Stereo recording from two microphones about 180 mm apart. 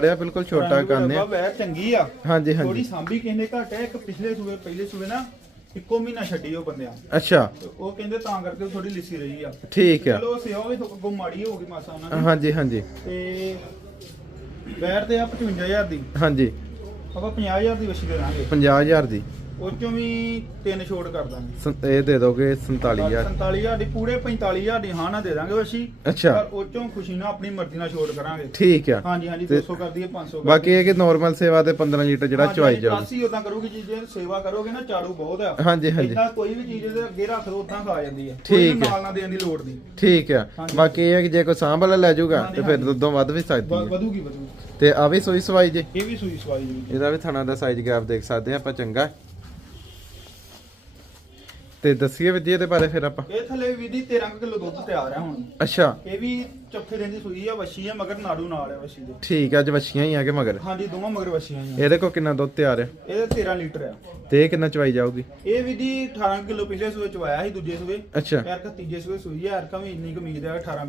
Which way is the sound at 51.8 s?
15° right (ahead or behind).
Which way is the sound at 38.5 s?
20° right (ahead or behind).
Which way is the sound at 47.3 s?
15° right (ahead or behind).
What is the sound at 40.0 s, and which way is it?
Speech, 20° right (ahead or behind).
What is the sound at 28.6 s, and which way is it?
Speech, 15° right (ahead or behind).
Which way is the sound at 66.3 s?
Centre (ahead or behind).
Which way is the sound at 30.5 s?
20° right (ahead or behind).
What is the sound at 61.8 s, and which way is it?
Speech, 10° right (ahead or behind).